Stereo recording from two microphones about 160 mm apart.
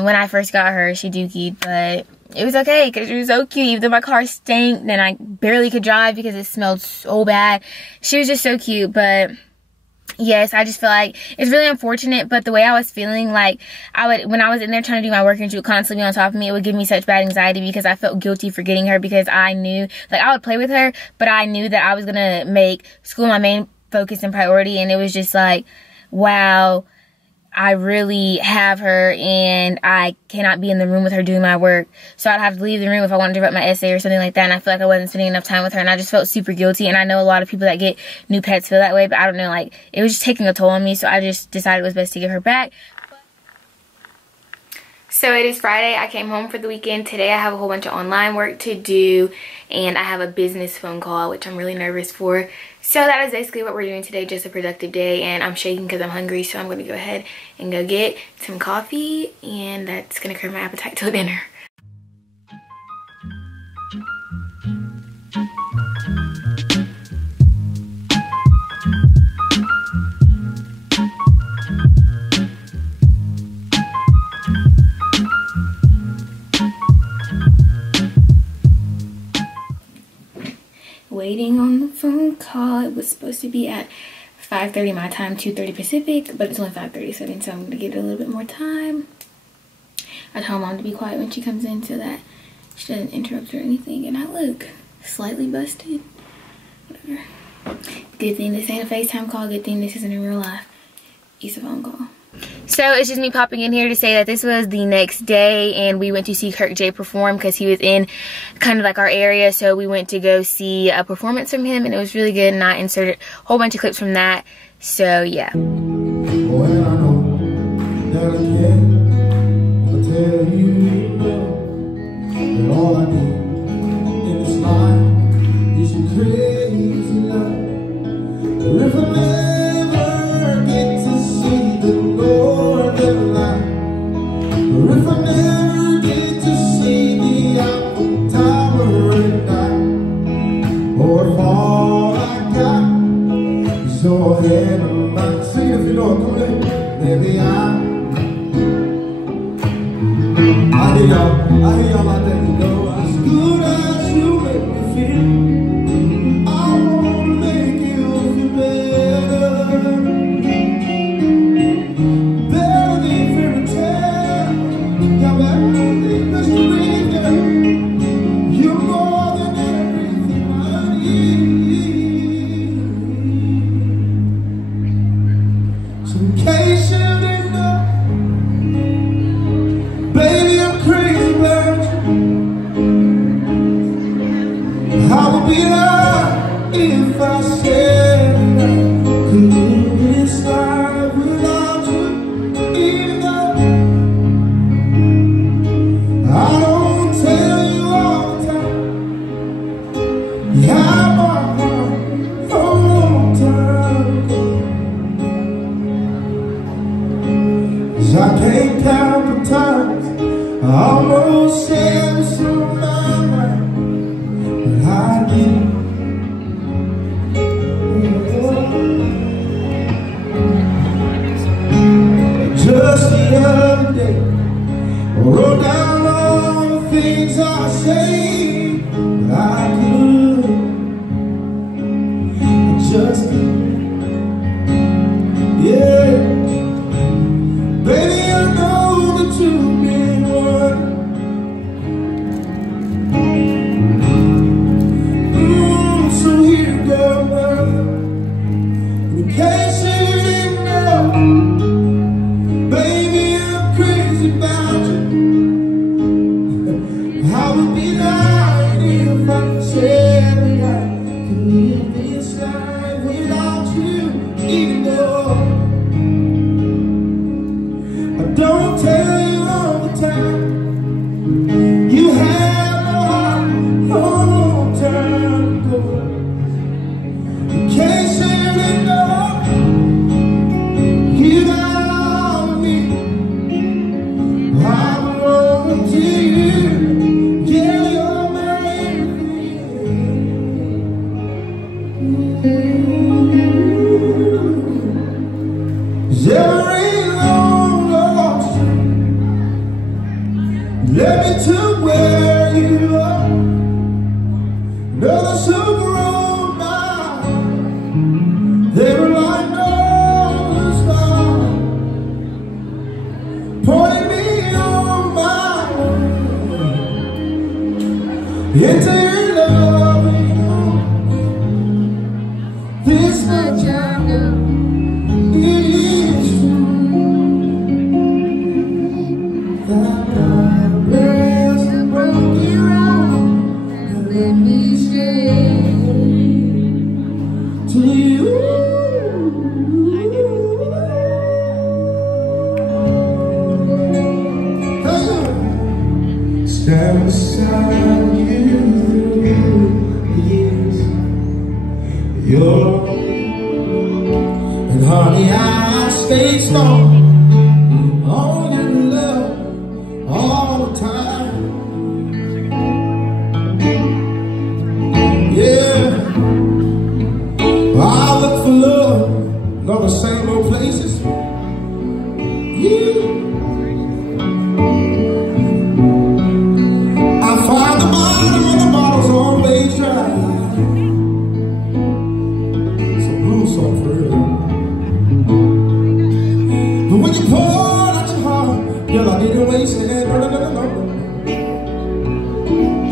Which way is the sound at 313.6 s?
35° right (ahead or behind).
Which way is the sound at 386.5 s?
30° right (ahead or behind).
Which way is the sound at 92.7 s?
5° right (ahead or behind).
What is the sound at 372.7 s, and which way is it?
Music, 35° left (ahead or behind).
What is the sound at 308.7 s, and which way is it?
Music, 35° right (ahead or behind).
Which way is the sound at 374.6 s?
30° right (ahead or behind).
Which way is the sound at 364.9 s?
35° right (ahead or behind).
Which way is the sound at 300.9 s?
35° right (ahead or behind).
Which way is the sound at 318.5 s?
35° right (ahead or behind).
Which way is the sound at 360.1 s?
30° right (ahead or behind).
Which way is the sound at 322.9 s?
35° right (ahead or behind).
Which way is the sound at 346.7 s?
70° right (ahead or behind).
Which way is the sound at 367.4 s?
30° right (ahead or behind).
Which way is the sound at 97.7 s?
5° right (ahead or behind).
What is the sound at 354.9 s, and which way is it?
Music, 30° right (ahead or behind).